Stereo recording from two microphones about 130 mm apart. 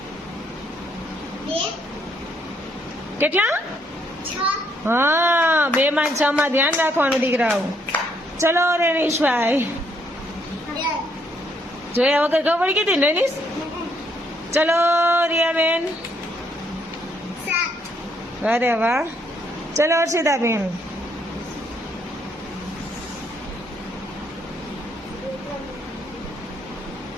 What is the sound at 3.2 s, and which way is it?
A woman's voice, 15° right (ahead or behind).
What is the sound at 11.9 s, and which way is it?
A woman's voice, 15° right (ahead or behind).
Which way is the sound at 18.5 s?
15° right (ahead or behind).